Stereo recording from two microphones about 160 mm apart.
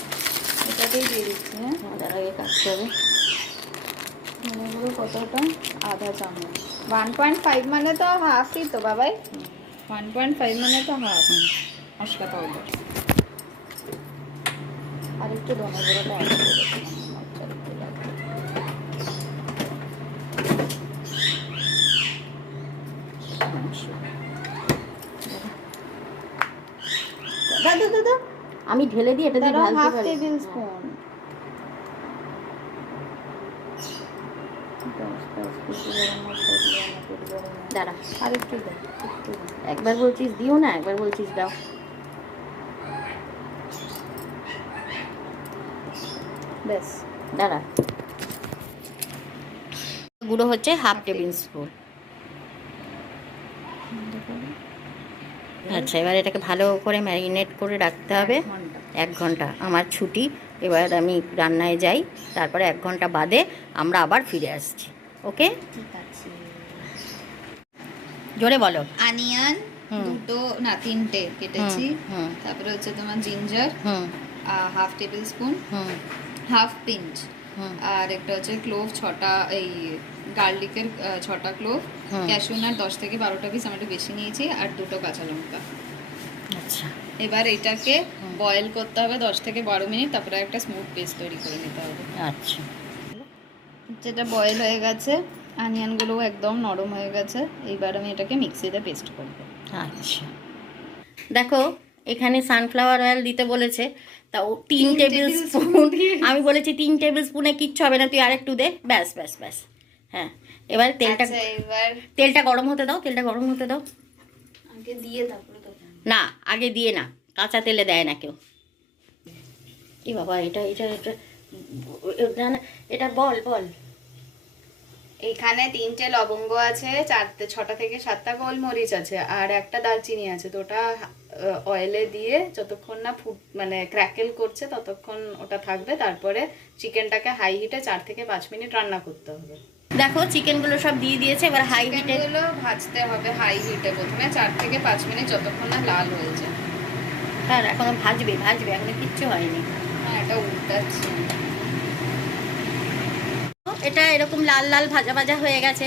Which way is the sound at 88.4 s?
65° right (ahead or behind).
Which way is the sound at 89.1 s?
65° right (ahead or behind).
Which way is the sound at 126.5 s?
20° right (ahead or behind).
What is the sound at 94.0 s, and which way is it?
A woman's voice, 50° right (ahead or behind).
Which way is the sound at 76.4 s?
75° right (ahead or behind).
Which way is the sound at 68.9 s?
75° right (ahead or behind).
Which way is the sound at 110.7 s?
5° right (ahead or behind).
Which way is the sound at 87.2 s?
90° right.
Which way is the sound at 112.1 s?
5° right (ahead or behind).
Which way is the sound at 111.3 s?
70° right (ahead or behind).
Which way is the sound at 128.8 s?
15° right (ahead or behind).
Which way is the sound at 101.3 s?
5° right (ahead or behind).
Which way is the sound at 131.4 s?
15° right (ahead or behind).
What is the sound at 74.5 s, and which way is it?
A woman's voice, 80° right.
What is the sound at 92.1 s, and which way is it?
A woman's voice, centre (ahead or behind).